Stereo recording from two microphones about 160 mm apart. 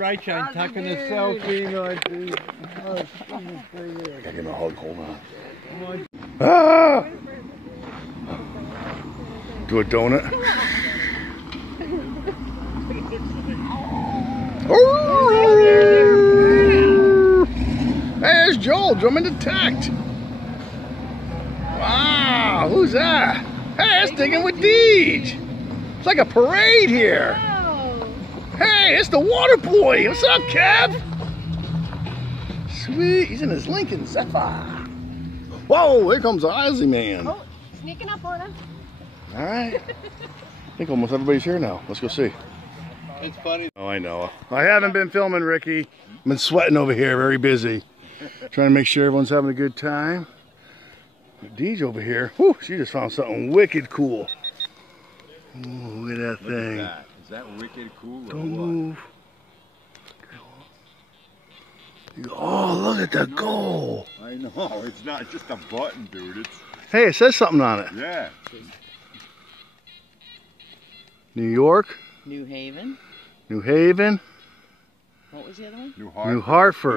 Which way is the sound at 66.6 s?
5° right (ahead or behind).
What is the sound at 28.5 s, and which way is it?
Speech, centre (ahead or behind).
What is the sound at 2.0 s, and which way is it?
Speech, 30° right (ahead or behind).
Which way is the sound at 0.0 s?
55° right (ahead or behind).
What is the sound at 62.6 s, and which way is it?
Speech, 20° right (ahead or behind).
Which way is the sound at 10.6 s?
20° left (ahead or behind).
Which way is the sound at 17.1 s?
Centre (ahead or behind).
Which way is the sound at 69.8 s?
75° right (ahead or behind).